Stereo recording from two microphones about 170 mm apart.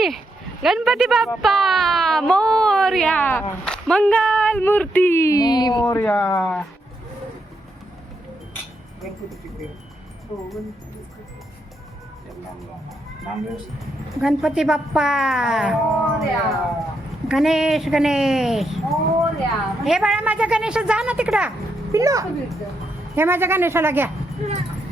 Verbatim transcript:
गणपती बाप्पा मोरया, मंगल मूर्ती मोरया. गणपती बाप्पा मोरया, गणेश गणेश मोरया. हे बाळा माझ्या गणेश जा ना तिकडं पिल्लू, हे माझ्या गणेशाला घ्या.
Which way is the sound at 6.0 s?
10° left (ahead or behind).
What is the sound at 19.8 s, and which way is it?
A woman's voice, centre (ahead or behind).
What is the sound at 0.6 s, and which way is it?
Speech, centre (ahead or behind).